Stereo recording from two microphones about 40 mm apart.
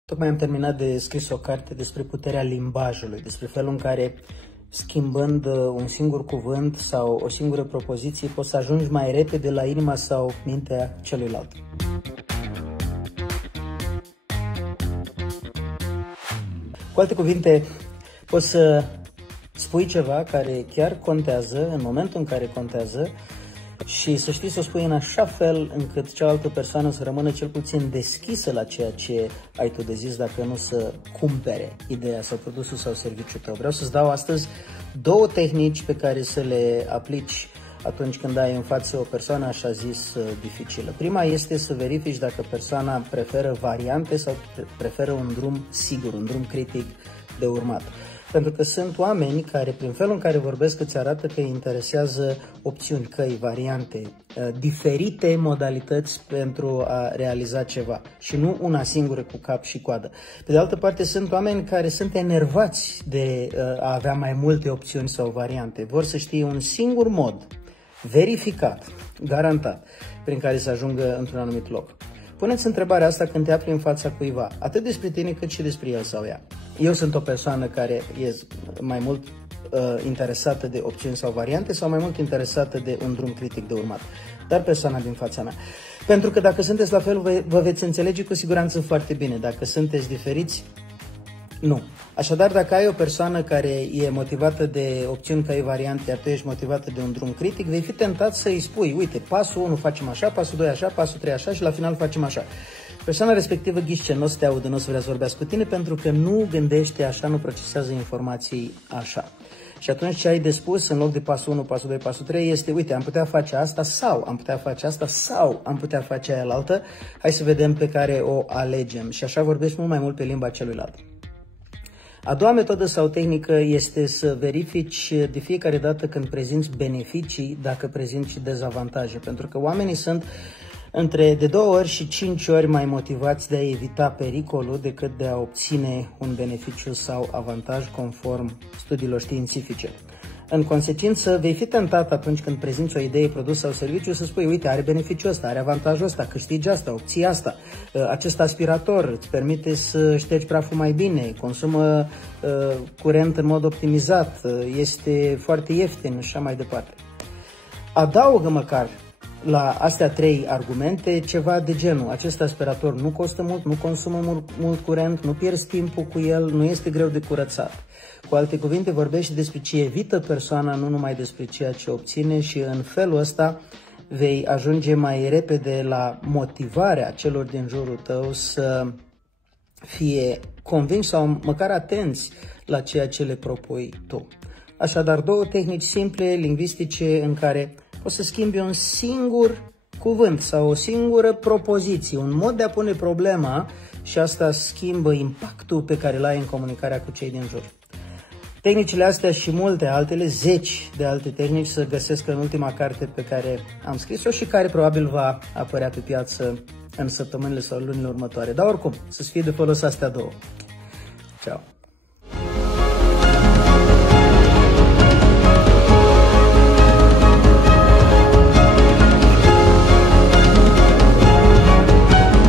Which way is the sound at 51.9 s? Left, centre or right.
Right.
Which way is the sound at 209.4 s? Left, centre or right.
Right.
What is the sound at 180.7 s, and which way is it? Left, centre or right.
Speech, right.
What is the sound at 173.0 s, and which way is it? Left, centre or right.
Speech, right.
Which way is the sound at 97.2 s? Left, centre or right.
Right.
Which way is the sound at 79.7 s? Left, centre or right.
Right.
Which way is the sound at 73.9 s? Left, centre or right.
Right.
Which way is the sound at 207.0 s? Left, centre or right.
Right.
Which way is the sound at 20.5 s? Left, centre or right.
Right.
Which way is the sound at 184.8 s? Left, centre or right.
Right.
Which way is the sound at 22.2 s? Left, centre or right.
Right.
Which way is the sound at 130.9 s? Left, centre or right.
Centre.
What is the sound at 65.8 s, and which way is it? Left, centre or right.
Speech, right.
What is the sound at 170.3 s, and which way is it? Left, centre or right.
Speech, right.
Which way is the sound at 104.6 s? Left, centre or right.
Right.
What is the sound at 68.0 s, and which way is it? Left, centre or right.
A man's voice, right.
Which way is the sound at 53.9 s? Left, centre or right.
Right.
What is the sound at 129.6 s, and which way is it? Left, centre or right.
Speech, right.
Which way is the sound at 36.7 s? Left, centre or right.
Right.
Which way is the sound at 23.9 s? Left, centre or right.
Right.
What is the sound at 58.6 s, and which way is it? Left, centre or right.
Speech, right.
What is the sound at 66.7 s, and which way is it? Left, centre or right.
A man's voice, right.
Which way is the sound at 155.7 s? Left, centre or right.
Right.